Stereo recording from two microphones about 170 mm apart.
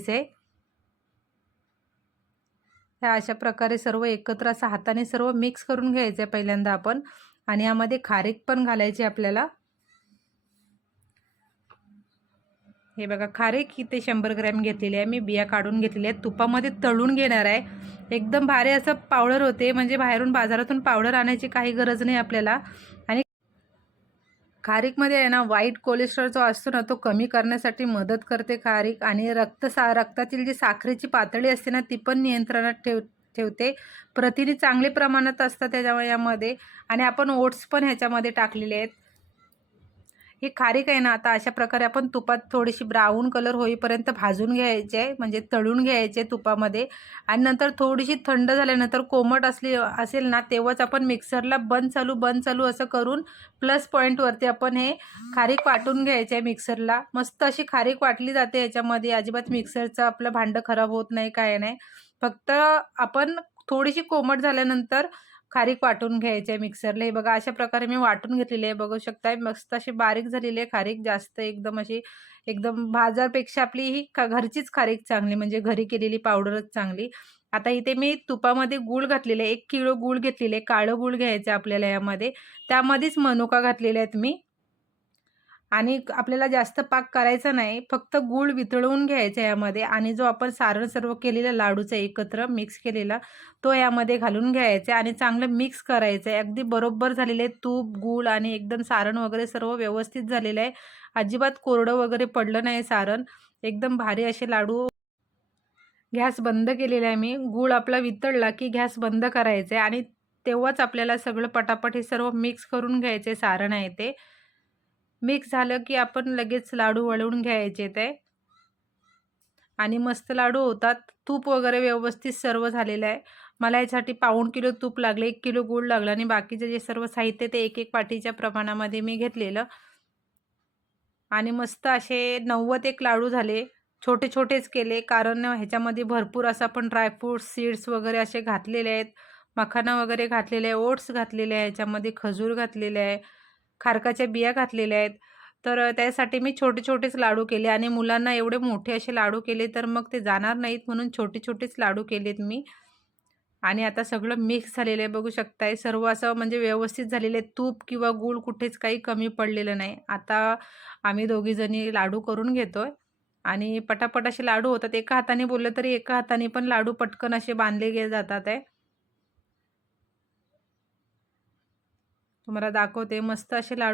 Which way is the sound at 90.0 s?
5° right (ahead or behind).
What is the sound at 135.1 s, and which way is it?
Speech, centre (ahead or behind).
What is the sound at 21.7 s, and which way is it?
Speech, 5° right (ahead or behind).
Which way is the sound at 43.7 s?
15° right (ahead or behind).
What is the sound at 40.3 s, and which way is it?
Speech, 10° right (ahead or behind).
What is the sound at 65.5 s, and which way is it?
A woman's voice, 15° right (ahead or behind).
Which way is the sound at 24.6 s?
15° right (ahead or behind).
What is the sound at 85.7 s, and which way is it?
Speech, 15° right (ahead or behind).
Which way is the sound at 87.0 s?
20° right (ahead or behind).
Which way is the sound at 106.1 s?
5° right (ahead or behind).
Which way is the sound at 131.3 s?
5° right (ahead or behind).